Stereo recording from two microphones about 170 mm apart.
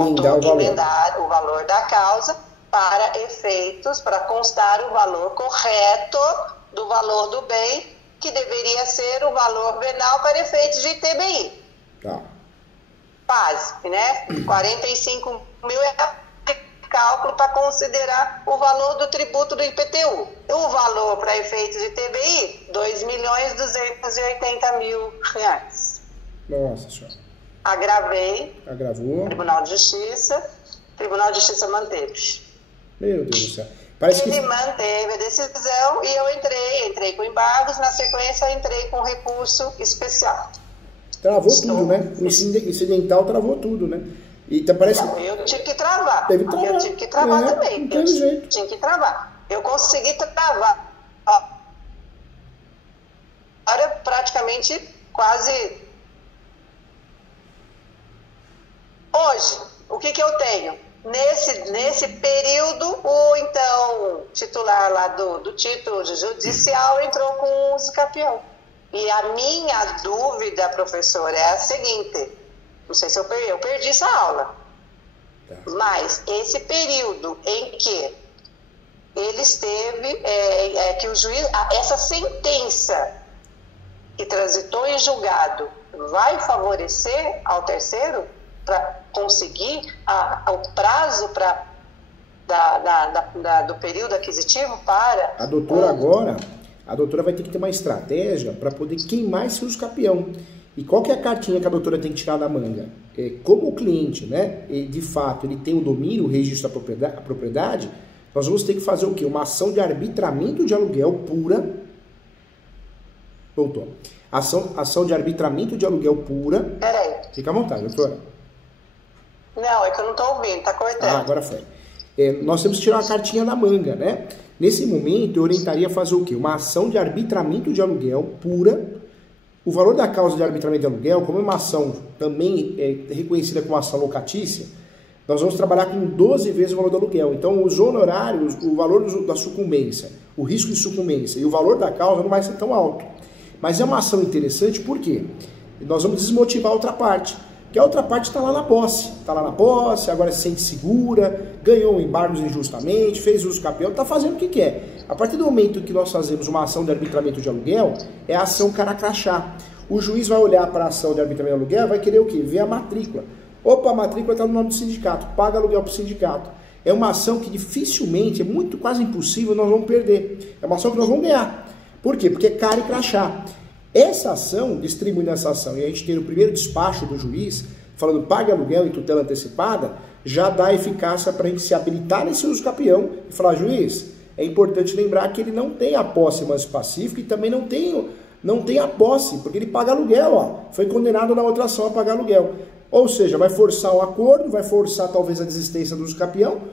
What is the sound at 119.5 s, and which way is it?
A woman's voice, 25° left (ahead or behind).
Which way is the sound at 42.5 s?
10° right (ahead or behind).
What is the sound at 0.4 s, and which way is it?
Speech, 25° left (ahead or behind).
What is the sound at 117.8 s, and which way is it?
A woman's voice, 25° left (ahead or behind).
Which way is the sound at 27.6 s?
25° left (ahead or behind).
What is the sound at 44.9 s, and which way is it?
A woman's voice, 30° left (ahead or behind).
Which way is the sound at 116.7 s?
25° left (ahead or behind).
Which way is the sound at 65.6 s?
25° left (ahead or behind).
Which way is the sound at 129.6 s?
10° right (ahead or behind).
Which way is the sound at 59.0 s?
25° left (ahead or behind).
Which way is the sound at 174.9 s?
10° right (ahead or behind).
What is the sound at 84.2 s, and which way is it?
A woman's voice, 25° left (ahead or behind).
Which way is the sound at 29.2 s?
25° left (ahead or behind).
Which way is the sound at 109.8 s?
10° right (ahead or behind).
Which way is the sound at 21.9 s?
25° left (ahead or behind).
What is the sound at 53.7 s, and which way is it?
A woman's voice, 25° left (ahead or behind).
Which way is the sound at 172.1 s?
10° right (ahead or behind).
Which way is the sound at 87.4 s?
25° left (ahead or behind).